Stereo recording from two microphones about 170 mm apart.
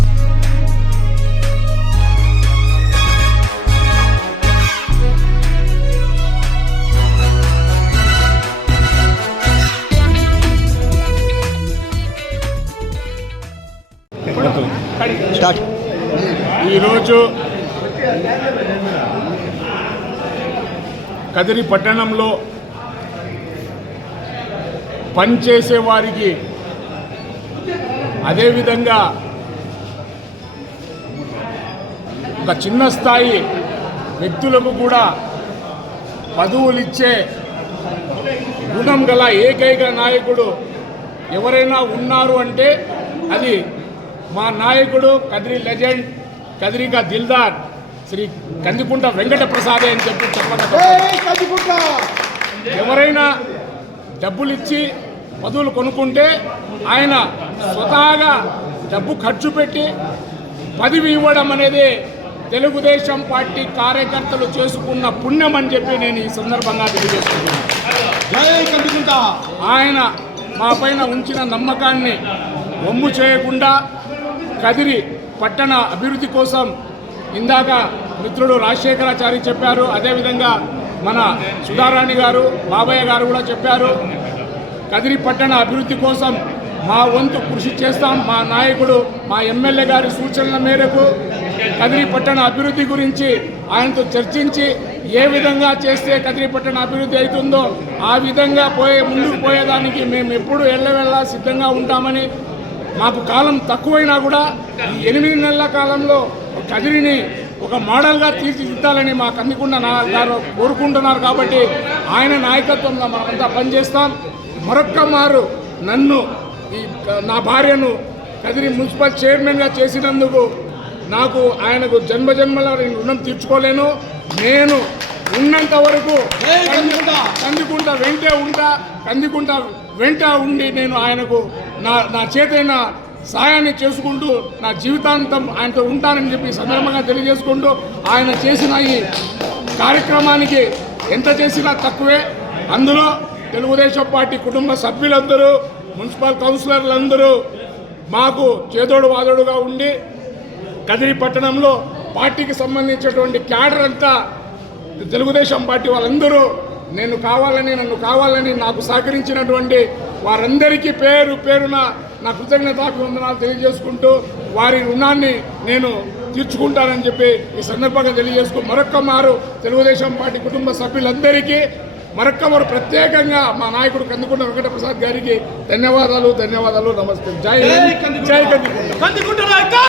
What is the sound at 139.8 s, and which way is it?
A man's voice, 15° right (ahead or behind).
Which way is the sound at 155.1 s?
35° right (ahead or behind).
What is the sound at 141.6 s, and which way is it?
A man's voice, 15° right (ahead or behind).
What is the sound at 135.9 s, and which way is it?
A man's voice, 15° right (ahead or behind).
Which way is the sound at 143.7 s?
50° right (ahead or behind).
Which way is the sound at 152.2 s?
50° right (ahead or behind).